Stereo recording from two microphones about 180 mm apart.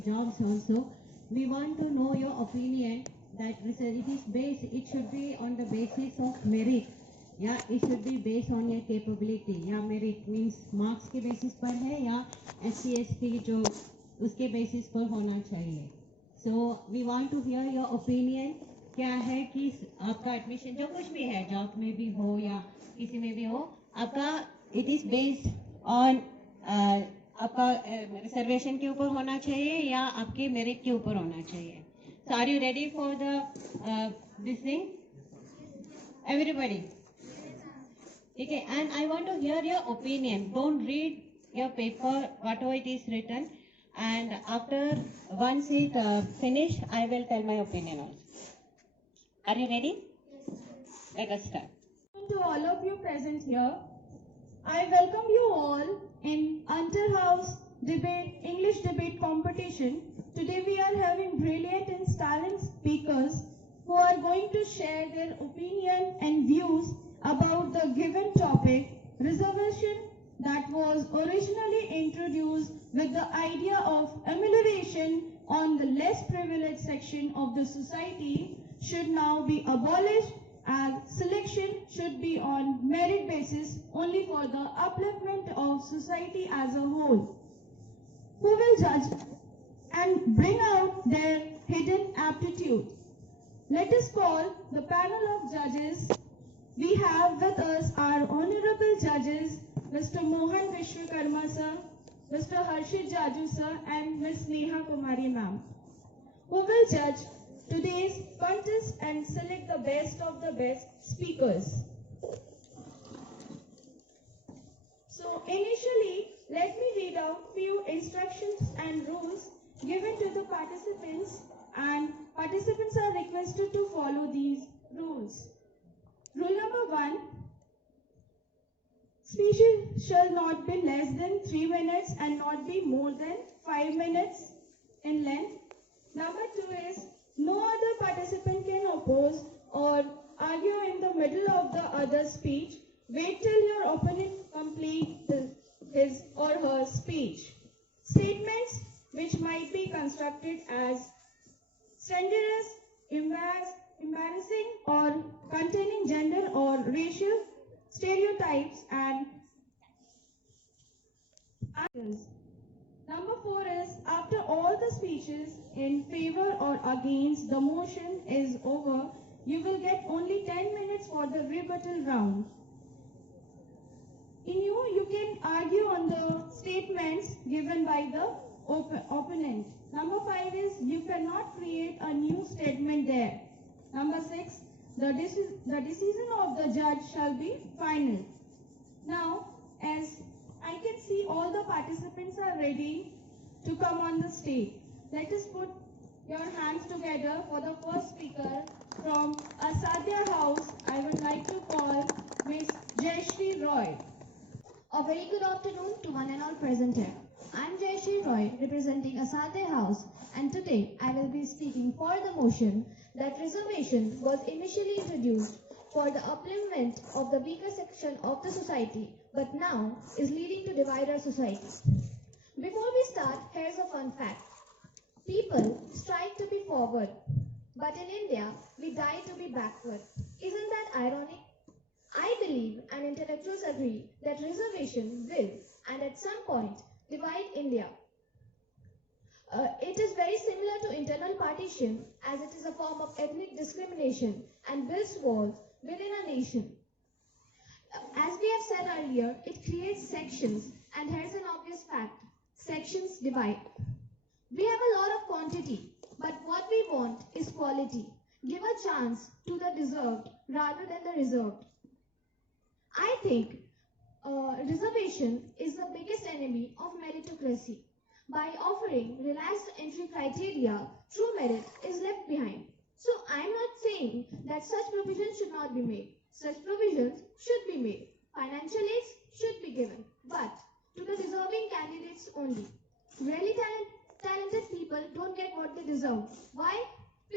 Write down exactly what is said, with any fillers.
jobs also. We want to know your opinion that it is based, it should be on the basis of merit. Yeah, it should be based on your capability. Yeah, merit means marks के basis पर है या S C S T जो उसके basis पर होना चाहिए. So we want to hear your opinion. क्या है कि आपका admission जो कुछ भी है, job में भी हो या किसी में भी हो, आपका it is based on uh, आपका रिजर्वेशन के ऊपर होना चाहिए या आपके मेरिट के ऊपर होना चाहिए. So are you ready for the uh, this thing? Everybody. Okay, and I want to hear your opinion. Don't read your paper, whatever it is written, and after once it uh, finish, I will tell my opinion also. Are you ready? Yes. Let us start. To all of you present here, I welcome you all in Inter-House Debate, English Debate Competition. Today we are having brilliant and stylish speakers who are going to share their opinion and views about the given topic, reservation, that was originally introduced with the idea of amelioration on the less privileged section of the society should now be abolished, and selection should be on merit basis only for the upliftment of society as a whole. Who will judge and bring out their hidden aptitude? Let us call the panel of judges. We have with us our honorable judges, Mister Mohan Vishwakarma sir, Mister Harshit Jaju sir, and Miss Neha Kumari ma'am, who will judge today's contest and select the best of the best speakers. So initially, let me read out few instructions and rules given to the participants, and participants are requested to follow these rules. Rule number one, speeches shall not be less than three minutes and not be more than five minutes in length. Number two is, no other participant can oppose or argue in the middle of the other speech. Wait till your opponent completes his or her speech. Statements which might be constructed as slanderous, embarrassing, or containing gender or racial stereotypes and actions. Number four is, after all the speeches in favor or against the motion is over, you will get only ten minutes for the rebuttal round. In you, you can argue on the statements given by the op opponent. Number five is, you cannot create a new statement there. Number six, the, deci the decision of the judge shall be final. Now, as I can see all the participants are ready to come on the stage. Let us put your hands together for the first speaker from Asadya House. I would like to call Miss Jayashree Roy. A very good afternoon to one and all present here. I am Jayashree Roy, representing Asadya House, and today I will be speaking for the motion that reservation was initially introduced for the upliftment of the weaker section of the society, but now is leading to divide our society. Before we start, here's a fun fact. People strive to be forward, but in India, we die to be backward. Isn't that ironic? I believe, and intellectuals agree, that reservation will, and at some point, divide India. Uh, it is very similar to internal partition, as it is a form of ethnic discrimination and builds walls within a nation. As we have said earlier, it creates sections, and here's an obvious fact. Sections divide. We have a lot of quantity, but what we want is quality. Give a chance to the deserved rather than the reserved. I think uh, reservation is the biggest enemy of meritocracy. By offering relaxed entry criteria, true merit is left behind. So I'm not saying that such provisions should not be made. Such provisions should be made. Financial aids should be given, but to the deserving candidates only. Really talent, talented people don't get what they deserve. Why?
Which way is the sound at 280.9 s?
45° left (ahead or behind).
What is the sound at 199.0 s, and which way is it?
A woman's voice, 45° left (ahead or behind).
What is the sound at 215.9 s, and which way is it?
A woman's voice, 40° left (ahead or behind).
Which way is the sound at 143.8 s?
45° left (ahead or behind).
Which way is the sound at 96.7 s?
45° left (ahead or behind).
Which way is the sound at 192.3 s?
45° left (ahead or behind).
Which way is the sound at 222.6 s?
50° left (ahead or behind).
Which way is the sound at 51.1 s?
30° right (ahead or behind).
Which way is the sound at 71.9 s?
45° left (ahead or behind).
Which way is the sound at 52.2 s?
45° left (ahead or behind).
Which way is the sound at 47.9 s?
30° right (ahead or behind).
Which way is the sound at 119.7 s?
45° left (ahead or behind).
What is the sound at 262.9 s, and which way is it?
A woman's voice, 45° left (ahead or behind).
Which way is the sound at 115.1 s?
45° left (ahead or behind).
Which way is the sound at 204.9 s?
45° left (ahead or behind).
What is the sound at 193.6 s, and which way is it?
A woman's voice, 50° left (ahead or behind).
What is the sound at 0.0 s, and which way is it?
A woman's voice, 50° left (ahead or behind).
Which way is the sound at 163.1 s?
45° left (ahead or behind).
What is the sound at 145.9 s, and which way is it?
A woman's voice, 45° left (ahead or behind).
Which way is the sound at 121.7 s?
50° left (ahead or behind).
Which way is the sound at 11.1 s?
40° left (ahead or behind).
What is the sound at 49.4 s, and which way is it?
A woman's voice, 30° right (ahead or behind).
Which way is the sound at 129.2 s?
50° left (ahead or behind).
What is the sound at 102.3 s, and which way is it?
A woman's voice, 50° left (ahead or behind).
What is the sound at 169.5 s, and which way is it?
A woman's voice, 50° left (ahead or behind).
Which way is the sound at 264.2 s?
45° left (ahead or behind).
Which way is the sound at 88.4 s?
45° left (ahead or behind).